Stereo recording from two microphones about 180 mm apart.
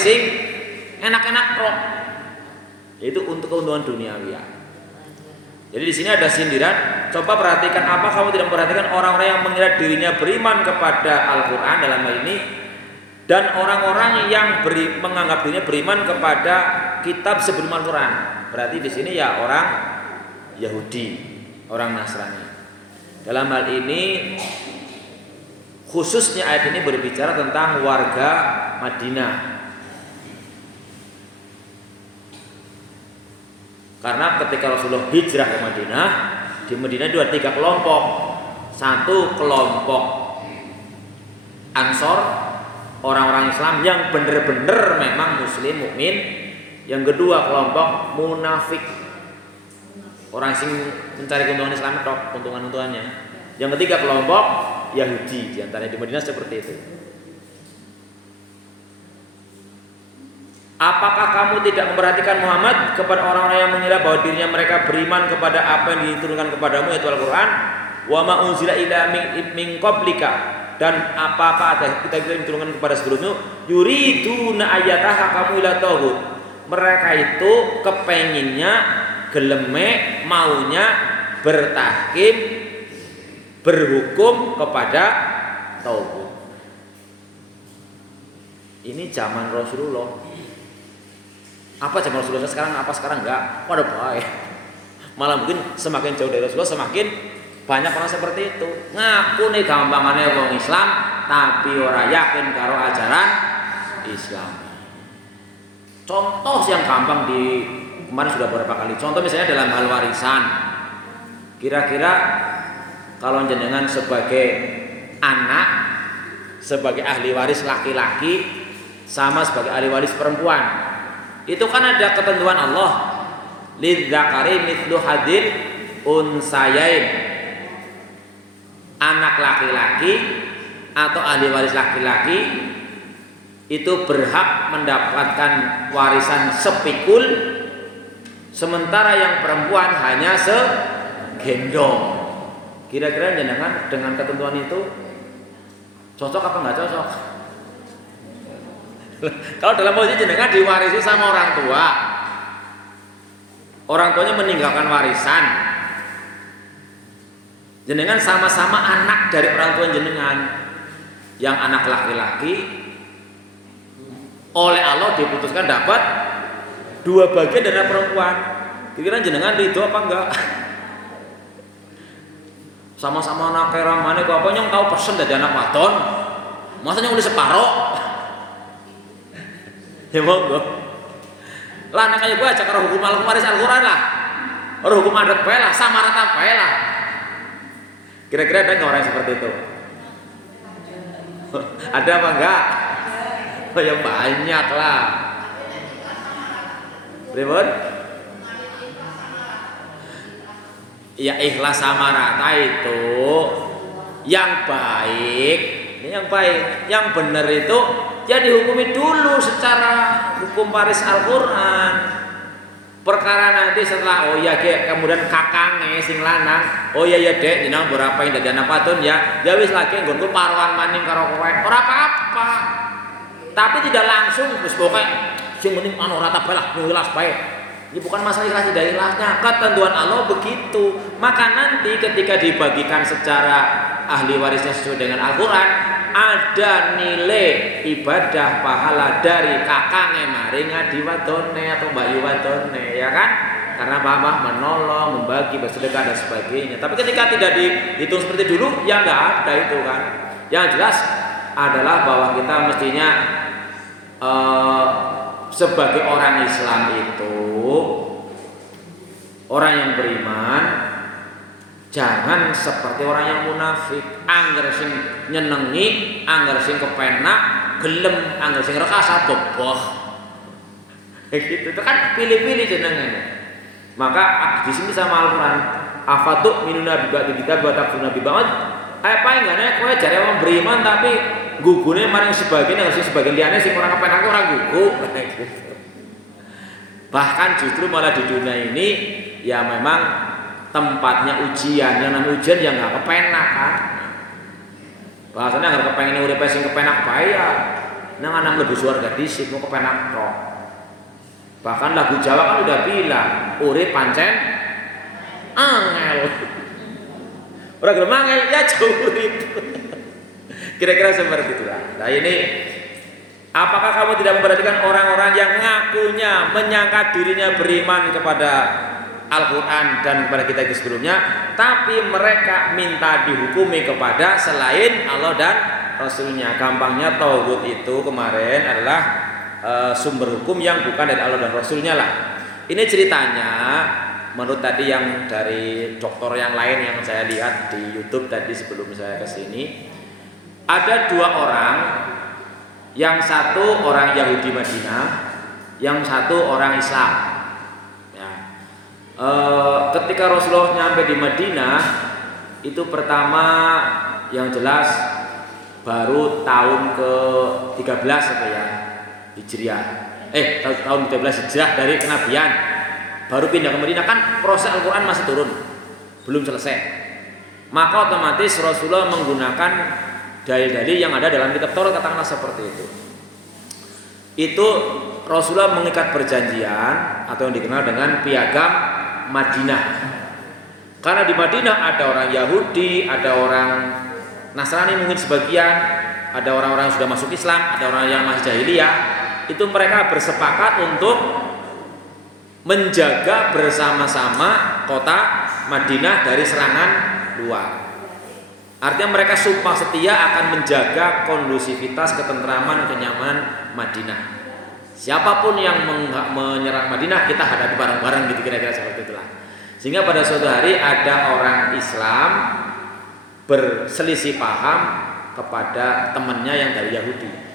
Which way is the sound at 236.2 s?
5° left (ahead or behind).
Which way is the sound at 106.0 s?
5° left (ahead or behind).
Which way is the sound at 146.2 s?
5° left (ahead or behind).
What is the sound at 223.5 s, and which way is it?
A man's voice, 5° left (ahead or behind).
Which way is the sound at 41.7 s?
10° left (ahead or behind).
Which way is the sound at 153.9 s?
5° left (ahead or behind).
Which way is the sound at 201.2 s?
Centre (ahead or behind).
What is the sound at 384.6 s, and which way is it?
A man's voice, centre (ahead or behind).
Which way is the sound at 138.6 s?
5° left (ahead or behind).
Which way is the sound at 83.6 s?
5° left (ahead or behind).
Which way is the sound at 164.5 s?
5° left (ahead or behind).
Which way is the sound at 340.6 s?
5° left (ahead or behind).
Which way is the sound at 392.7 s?
Centre (ahead or behind).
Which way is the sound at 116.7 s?
Centre (ahead or behind).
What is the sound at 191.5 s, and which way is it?
A man's voice, 5° left (ahead or behind).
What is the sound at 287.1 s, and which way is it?
A man's voice, centre (ahead or behind).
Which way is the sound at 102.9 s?
5° left (ahead or behind).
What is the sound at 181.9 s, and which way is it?
A man's voice, centre (ahead or behind).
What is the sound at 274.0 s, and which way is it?
A man's voice, 5° left (ahead or behind).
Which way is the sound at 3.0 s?
5° left (ahead or behind).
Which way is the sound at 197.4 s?
10° left (ahead or behind).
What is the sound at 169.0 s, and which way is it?
A man's voice, centre (ahead or behind).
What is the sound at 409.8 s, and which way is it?
A man's voice, 5° left (ahead or behind).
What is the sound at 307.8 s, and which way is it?
A man's voice, 10° left (ahead or behind).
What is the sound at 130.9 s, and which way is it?
A man's voice, centre (ahead or behind).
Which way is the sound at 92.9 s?
Centre (ahead or behind).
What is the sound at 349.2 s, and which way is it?
A man's voice, 5° left (ahead or behind).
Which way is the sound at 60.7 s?
5° left (ahead or behind).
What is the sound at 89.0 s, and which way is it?
A man's voice, 10° left (ahead or behind).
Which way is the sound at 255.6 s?
5° left (ahead or behind).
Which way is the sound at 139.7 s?
5° left (ahead or behind).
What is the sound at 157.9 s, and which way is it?
A man's voice, 5° left (ahead or behind).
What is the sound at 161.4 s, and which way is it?
A man's voice, centre (ahead or behind).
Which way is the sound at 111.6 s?
Centre (ahead or behind).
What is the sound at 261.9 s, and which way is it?
A man's voice, 5° left (ahead or behind).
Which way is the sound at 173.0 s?
5° left (ahead or behind).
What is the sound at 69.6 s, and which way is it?
A man's voice, 5° left (ahead or behind).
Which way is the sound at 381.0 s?
Centre (ahead or behind).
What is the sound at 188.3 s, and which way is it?
A man's voice, 5° left (ahead or behind).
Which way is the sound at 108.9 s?
5° left (ahead or behind).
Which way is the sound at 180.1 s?
Centre (ahead or behind).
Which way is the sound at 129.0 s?
5° left (ahead or behind).